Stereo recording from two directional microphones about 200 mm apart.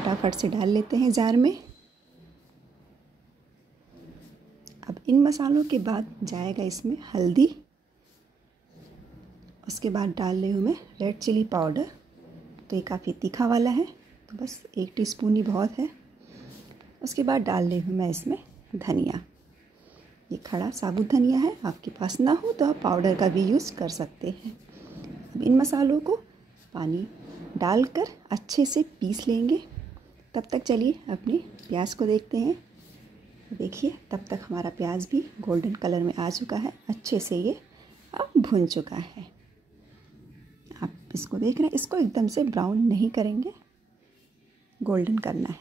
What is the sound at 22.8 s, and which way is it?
A woman's voice, 15° right (ahead or behind).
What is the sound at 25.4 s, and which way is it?
A woman's voice, 15° right (ahead or behind).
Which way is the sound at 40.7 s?
15° right (ahead or behind).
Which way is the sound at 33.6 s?
15° right (ahead or behind).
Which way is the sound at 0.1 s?
20° right (ahead or behind).